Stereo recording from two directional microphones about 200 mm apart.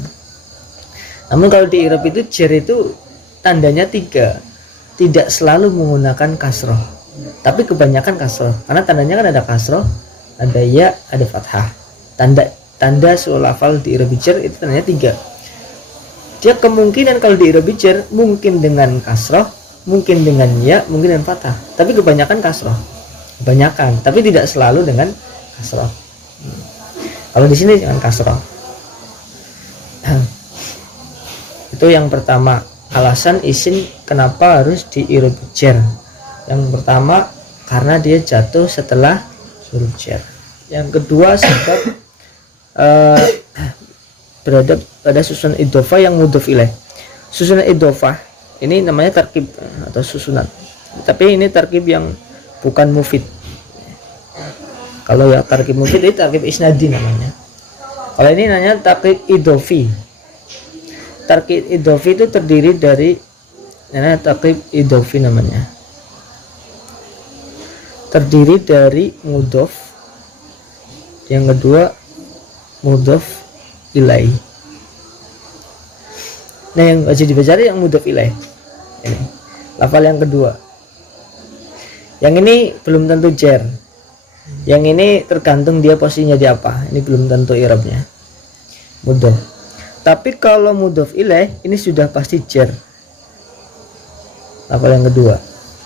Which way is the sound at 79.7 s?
50° left (ahead or behind).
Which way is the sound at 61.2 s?
55° left (ahead or behind).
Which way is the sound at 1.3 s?
45° left (ahead or behind).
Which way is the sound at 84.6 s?
40° left (ahead or behind).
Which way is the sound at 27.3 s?
45° left (ahead or behind).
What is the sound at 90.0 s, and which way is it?
Speech, 50° left (ahead or behind).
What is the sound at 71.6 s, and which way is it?
Speech, 55° left (ahead or behind).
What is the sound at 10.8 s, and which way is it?
Speech, 40° left (ahead or behind).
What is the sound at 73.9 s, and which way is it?
Speech, 55° left (ahead or behind).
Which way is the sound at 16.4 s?
40° left (ahead or behind).